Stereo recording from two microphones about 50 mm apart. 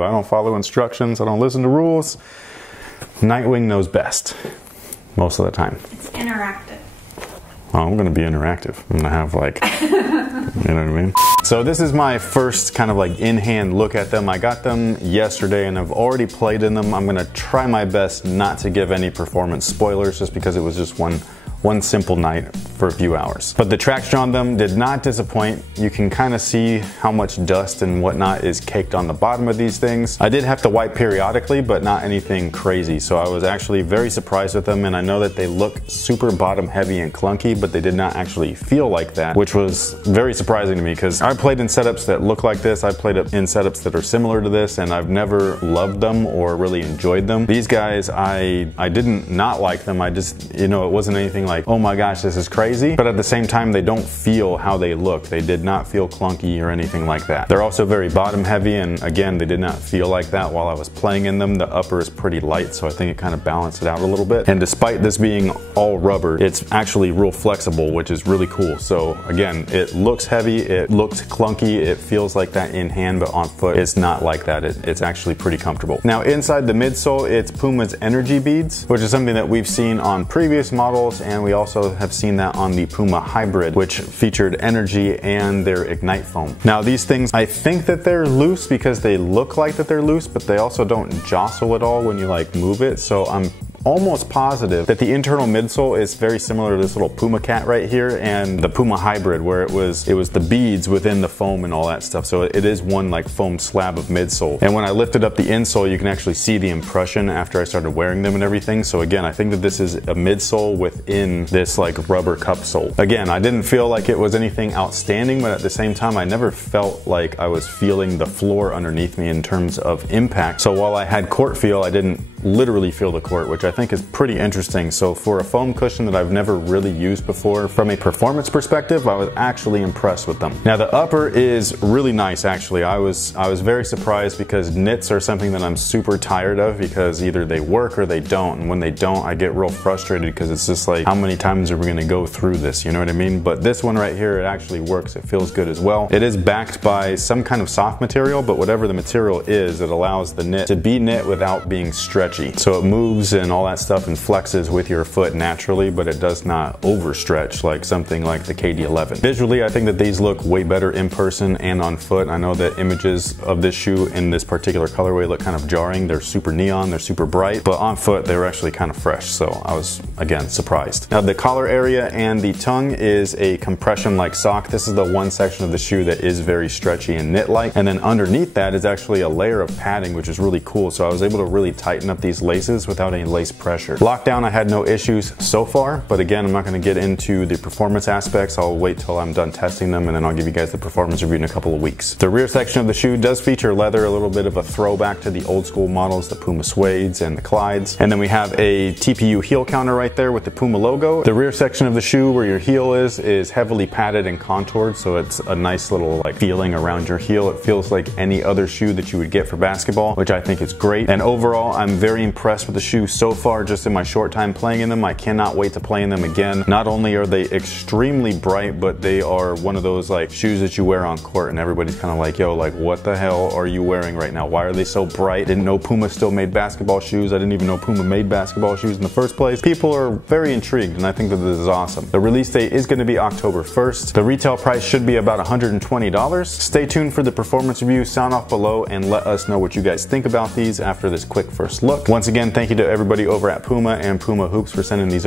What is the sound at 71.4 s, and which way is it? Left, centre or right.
Speech, centre.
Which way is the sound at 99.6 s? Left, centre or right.
Centre.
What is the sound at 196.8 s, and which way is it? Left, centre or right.
Speech, centre.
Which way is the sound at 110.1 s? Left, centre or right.
Centre.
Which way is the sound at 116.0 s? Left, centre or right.
Centre.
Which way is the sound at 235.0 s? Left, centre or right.
Centre.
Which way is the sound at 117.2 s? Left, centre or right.
Left.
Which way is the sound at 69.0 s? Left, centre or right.
Centre.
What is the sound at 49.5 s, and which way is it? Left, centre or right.
Speech, centre.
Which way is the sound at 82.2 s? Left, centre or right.
Centre.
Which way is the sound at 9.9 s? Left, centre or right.
Centre.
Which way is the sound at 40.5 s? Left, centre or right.
Centre.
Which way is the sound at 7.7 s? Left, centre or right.
Left.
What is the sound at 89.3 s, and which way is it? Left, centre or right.
Speech, centre.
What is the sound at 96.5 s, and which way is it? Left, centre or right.
Speech, centre.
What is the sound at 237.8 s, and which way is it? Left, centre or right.
Speech, centre.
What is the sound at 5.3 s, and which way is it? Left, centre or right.
Speech, left.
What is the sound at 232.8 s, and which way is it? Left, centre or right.
Speech, left.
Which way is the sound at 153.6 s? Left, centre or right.
Centre.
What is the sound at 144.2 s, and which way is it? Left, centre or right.
Speech, left.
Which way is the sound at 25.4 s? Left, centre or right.
Centre.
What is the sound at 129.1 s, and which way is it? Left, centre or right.
Speech, left.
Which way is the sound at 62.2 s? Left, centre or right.
Left.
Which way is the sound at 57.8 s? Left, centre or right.
Left.